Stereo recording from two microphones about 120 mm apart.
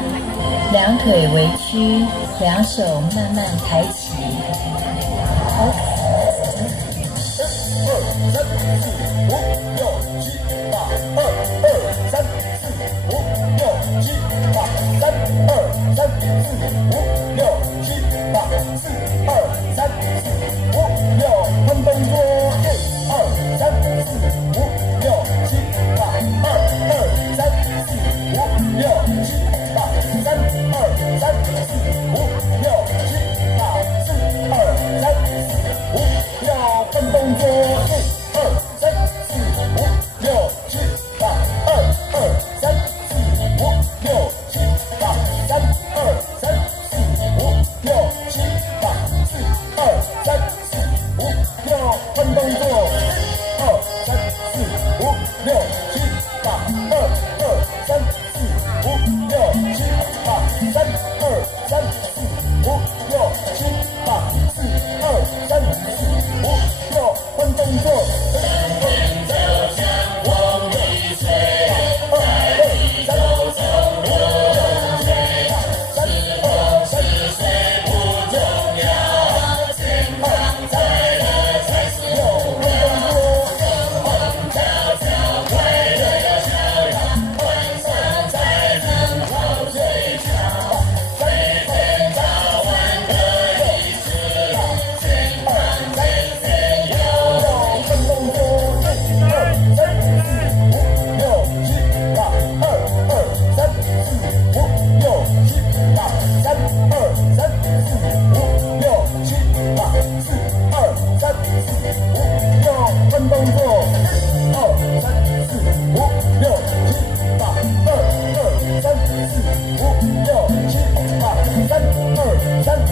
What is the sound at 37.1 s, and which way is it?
Music, 35° right (ahead or behind).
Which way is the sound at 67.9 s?
30° right (ahead or behind).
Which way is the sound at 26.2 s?
30° right (ahead or behind).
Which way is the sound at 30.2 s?
30° right (ahead or behind).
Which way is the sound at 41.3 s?
30° right (ahead or behind).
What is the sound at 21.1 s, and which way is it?
Music, 30° right (ahead or behind).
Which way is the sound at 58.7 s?
35° right (ahead or behind).